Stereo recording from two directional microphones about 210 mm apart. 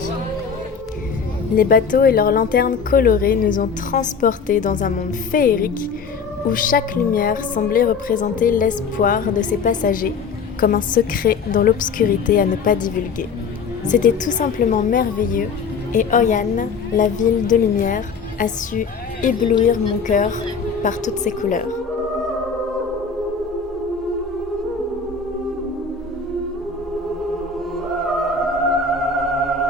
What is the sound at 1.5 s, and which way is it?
A woman's voice, 40° left (ahead or behind).